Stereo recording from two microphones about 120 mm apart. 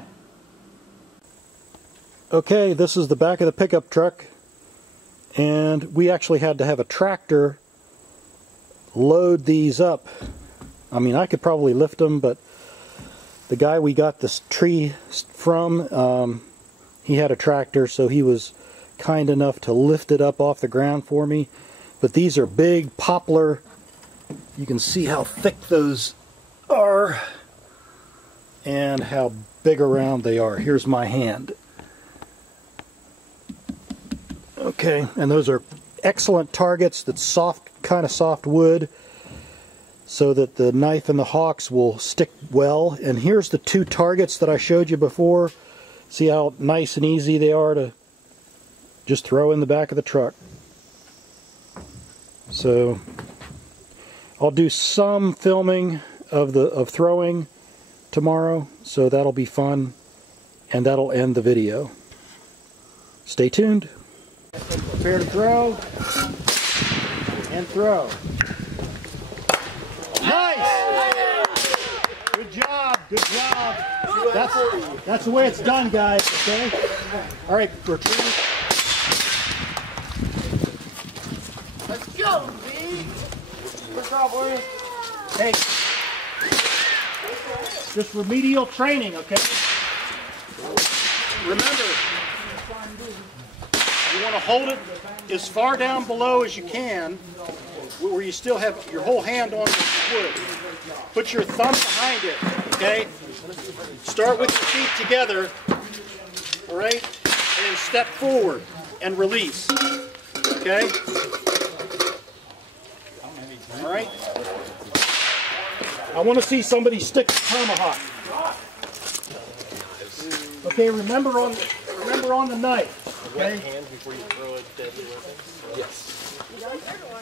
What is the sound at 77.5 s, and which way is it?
A man's voice, 45° right (ahead or behind).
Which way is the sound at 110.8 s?
30° right (ahead or behind).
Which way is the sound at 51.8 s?
5° right (ahead or behind).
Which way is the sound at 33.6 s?
10° right (ahead or behind).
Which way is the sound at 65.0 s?
40° right (ahead or behind).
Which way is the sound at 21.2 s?
30° right (ahead or behind).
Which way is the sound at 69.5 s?
15° left (ahead or behind).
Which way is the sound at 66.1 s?
25° right (ahead or behind).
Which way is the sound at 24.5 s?
15° right (ahead or behind).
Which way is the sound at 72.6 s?
35° right (ahead or behind).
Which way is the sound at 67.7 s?
40° right (ahead or behind).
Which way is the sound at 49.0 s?
35° right (ahead or behind).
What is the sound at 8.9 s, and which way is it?
Speech, 20° right (ahead or behind).